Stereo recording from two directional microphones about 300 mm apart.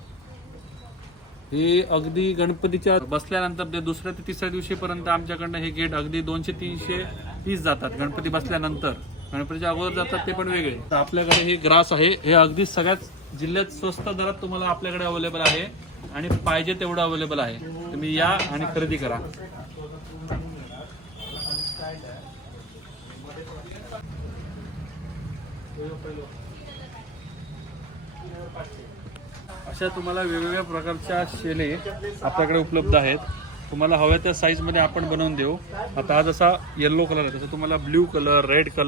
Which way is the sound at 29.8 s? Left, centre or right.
Centre.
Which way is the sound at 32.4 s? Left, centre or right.
Right.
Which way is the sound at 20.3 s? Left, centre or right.
Centre.